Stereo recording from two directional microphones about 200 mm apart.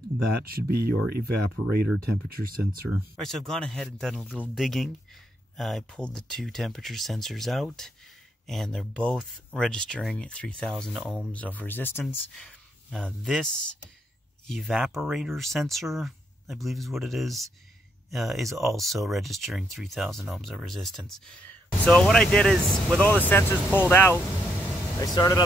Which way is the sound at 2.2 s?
50° right (ahead or behind).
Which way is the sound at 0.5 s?
50° right (ahead or behind).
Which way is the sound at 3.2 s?
Centre (ahead or behind).